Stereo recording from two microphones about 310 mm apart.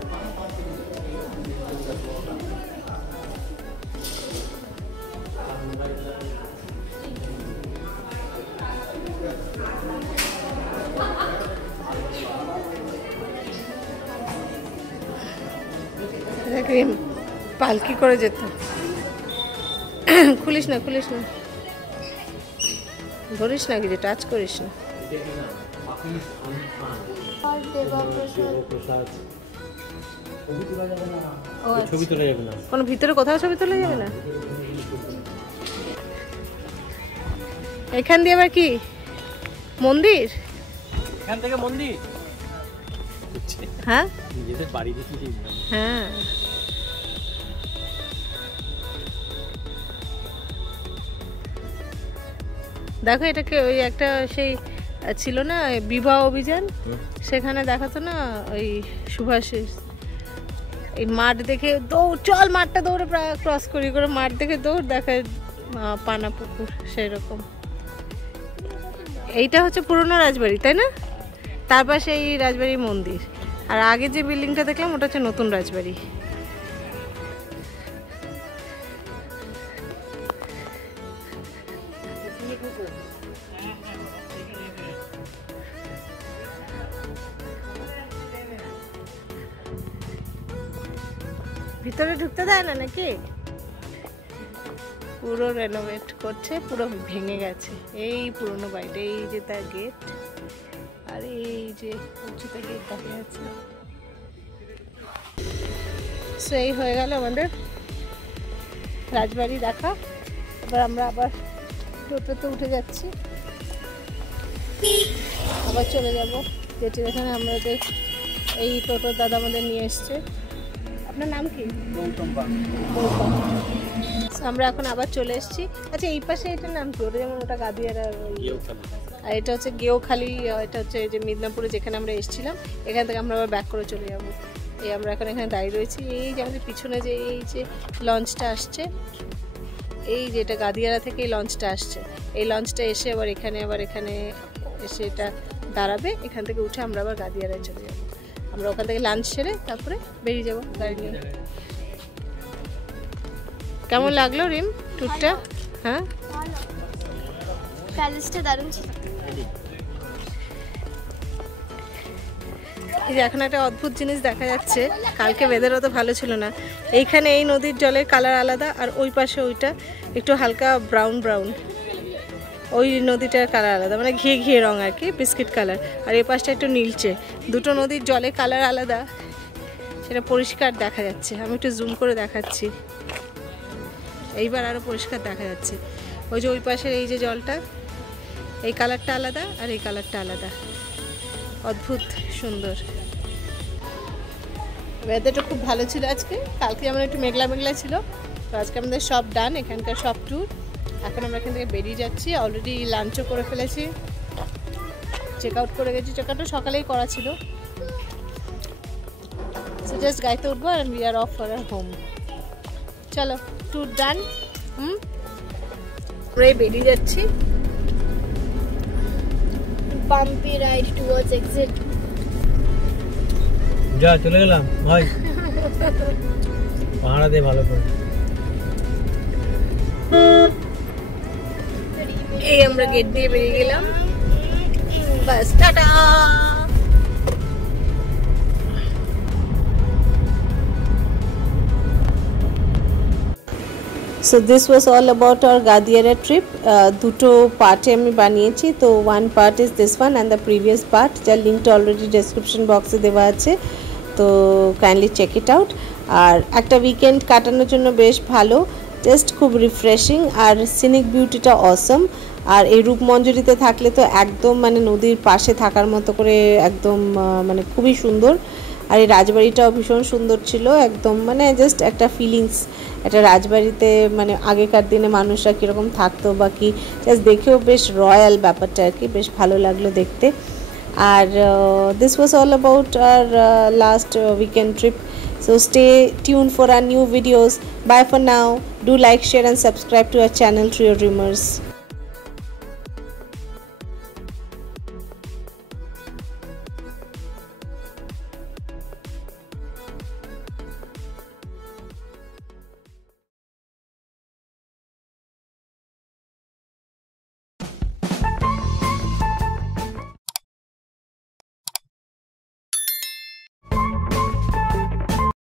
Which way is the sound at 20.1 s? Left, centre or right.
Centre.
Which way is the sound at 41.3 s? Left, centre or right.
Centre.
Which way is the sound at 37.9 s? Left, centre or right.
Centre.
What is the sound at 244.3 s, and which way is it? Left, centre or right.
A woman's voice, centre.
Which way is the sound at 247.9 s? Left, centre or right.
Centre.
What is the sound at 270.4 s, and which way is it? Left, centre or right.
A woman's voice, centre.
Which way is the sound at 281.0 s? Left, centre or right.
Centre.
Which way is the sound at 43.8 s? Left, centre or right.
Centre.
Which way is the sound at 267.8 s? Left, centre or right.
Centre.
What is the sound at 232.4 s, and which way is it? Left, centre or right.
A woman's voice, centre.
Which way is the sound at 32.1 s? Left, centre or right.
Left.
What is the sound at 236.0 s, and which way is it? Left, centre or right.
Female singing, left.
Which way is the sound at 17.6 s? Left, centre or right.
Centre.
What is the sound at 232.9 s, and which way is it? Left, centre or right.
Music, centre.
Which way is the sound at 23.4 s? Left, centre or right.
Centre.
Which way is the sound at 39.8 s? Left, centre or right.
Centre.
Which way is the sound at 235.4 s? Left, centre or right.
Left.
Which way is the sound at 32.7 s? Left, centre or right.
Centre.